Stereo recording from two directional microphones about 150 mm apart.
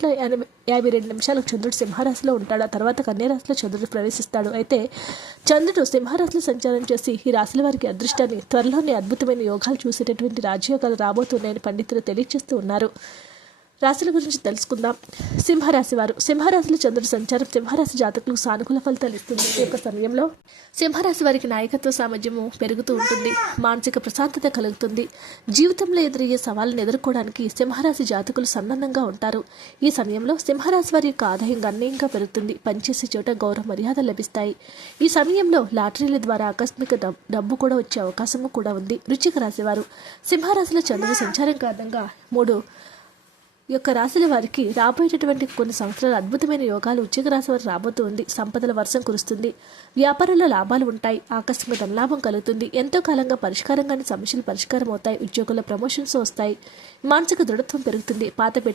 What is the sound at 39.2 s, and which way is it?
Speech, 30° right (ahead or behind).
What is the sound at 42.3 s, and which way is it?
Speech, 40° right (ahead or behind).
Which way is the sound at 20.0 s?
25° right (ahead or behind).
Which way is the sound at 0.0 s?
30° right (ahead or behind).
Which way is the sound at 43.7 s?
35° right (ahead or behind).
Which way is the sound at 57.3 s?
35° right (ahead or behind).